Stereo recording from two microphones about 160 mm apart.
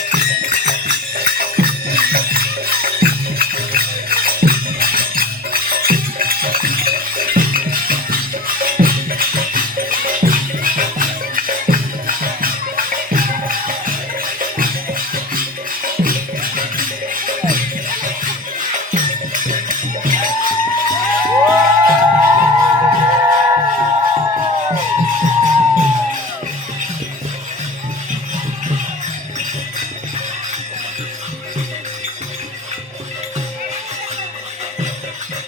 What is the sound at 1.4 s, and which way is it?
Music, 70° right (ahead or behind).